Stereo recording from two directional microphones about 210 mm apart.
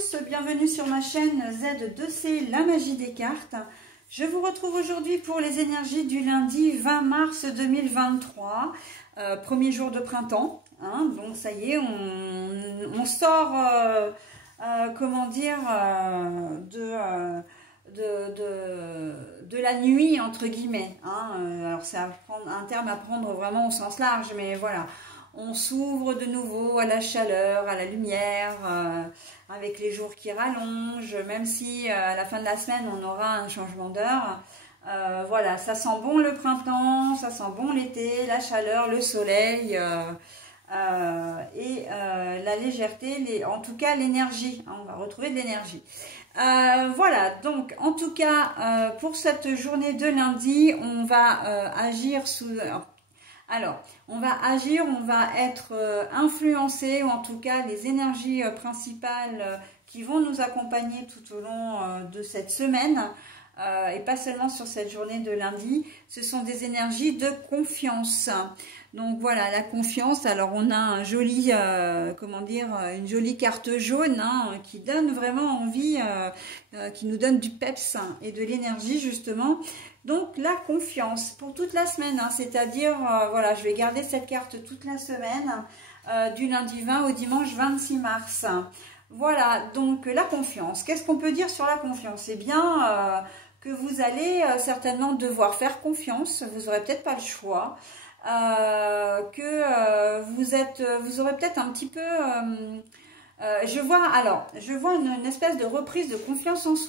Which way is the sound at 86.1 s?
50° right (ahead or behind).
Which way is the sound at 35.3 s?
45° right (ahead or behind).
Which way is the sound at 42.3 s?
45° right (ahead or behind).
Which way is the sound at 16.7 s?
40° right (ahead or behind).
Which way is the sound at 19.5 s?
45° right (ahead or behind).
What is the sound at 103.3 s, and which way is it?
Speech, 45° right (ahead or behind).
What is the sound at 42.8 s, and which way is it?
Speech, 45° right (ahead or behind).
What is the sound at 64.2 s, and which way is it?
Speech, 45° right (ahead or behind).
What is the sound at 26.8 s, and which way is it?
Speech, 45° right (ahead or behind).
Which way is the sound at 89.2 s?
45° right (ahead or behind).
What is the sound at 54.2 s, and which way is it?
Speech, 50° right (ahead or behind).